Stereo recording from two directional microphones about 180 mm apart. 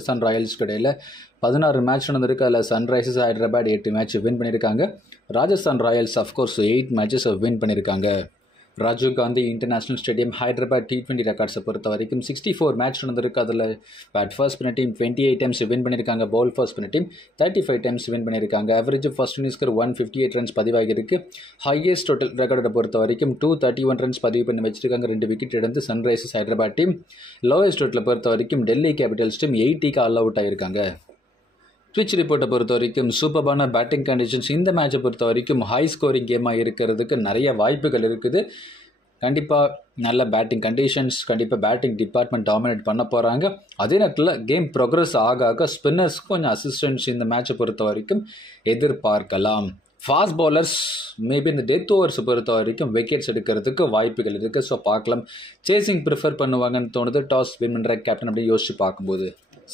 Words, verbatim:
Sun ராயல்ஸ்க்கு இடையில் பதினாறு match நடந்திருக்கு. அதில் சன்ரைசர்ஸ் ஹைதராபாத் எட்டு மேட்ச் வின் பண்ணியிருக்காங்க. Rajasthan Royals of course eight matches win பண்ணியிருக்காங்க. Rajiv Gandhi international stadium Hyderabad T twenty ரெக்கார்ட்ஸை பொறுத்த வரைக்கும் சிக்ஸ்டி ஃபோர் மேட்ச் நடந்திருக்கு. அதில் bad first spinner team twenty eight times win பண்ணியிருக்காங்க. Pavul first spinner team thirty five times win பண்ணியிருக்காங்க. Average first இன்னிங்ஸ்க்கு one fifty eight runs பதிவாகிருக்கு. Highest total ரெக்கார்டை பொறுத்த வரைக்கும் டூ தேர்ட்டி ஒன் ரன்ஸ் பதிவு பண்ணி வச்சிருக்காங்க. ரெண்டு விக்கெட் எடுத்து சன்ரைசர்ஸ் ஹைதராபாத் டீம். லோயஸ்ட் டோட்டலை பொறுத்த வரைக்கும் Delhi Capitals team எயிட்டிக்கு all out ஆகியிருக்காங்க. ட்விச் ரிப்போர்ட்டை பொறுத்த வரைக்கும் சூப்பரான பேட்டிங் கண்டிஷன்ஸ் இந்த மேட்சை பொறுத்த வரைக்கும் ஹை ஸ்கோரிங் கேமாக இருக்கிறதுக்கு நிறைய வாய்ப்புகள் இருக்குது. கண்டிப்பாக நல்ல பேட்டிங் கண்டிஷன்ஸ், கண்டிப்பாக பேட்டிங் டிபார்ட்மெண்ட் டாமினேட் பண்ண போகிறாங்க. அதே நேரத்தில் கேம் ப்ரோக்ரஸ் ஆக ஆக ஸ்பின்னர்ஸ்க்கு கொஞ்சம் அசிஸ்டன்ஸ் இந்த மேட்சை பொறுத்த வரைக்கும் எதிர்பார்க்கலாம். ஃபாஸ்ட் பவுலர்ஸ் மேபி இந்த டெத் ஓவர்ஸை பொறுத்த வரைக்கும் விக்கெட்ஸ் எடுக்கிறதுக்கு வாய்ப்புகள் இருக்குது. ஸோ பார்க்கலாம். சேசிங் ப்ரிஃபர் பண்ணுவாங்கன்னு தோணுது டாஸ் வின் பண்ணுற கேப்டன் அப்படி யோசிச்சு பார்க்கும்போது.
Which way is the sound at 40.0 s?
30° left (ahead or behind).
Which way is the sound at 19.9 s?
30° left (ahead or behind).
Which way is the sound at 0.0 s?
25° left (ahead or behind).